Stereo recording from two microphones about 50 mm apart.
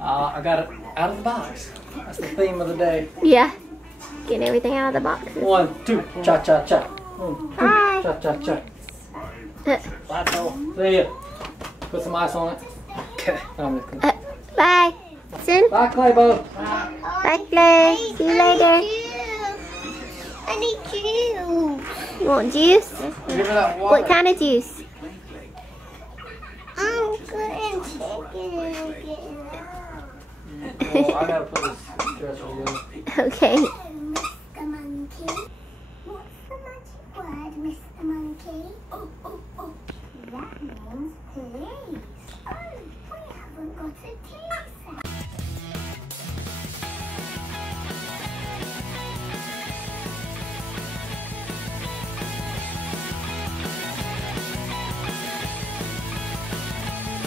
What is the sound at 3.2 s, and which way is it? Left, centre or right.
Speech, centre.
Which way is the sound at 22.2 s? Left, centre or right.
Left.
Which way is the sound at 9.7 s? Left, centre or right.
Centre.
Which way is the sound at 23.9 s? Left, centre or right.
Centre.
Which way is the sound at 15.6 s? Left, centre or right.
Centre.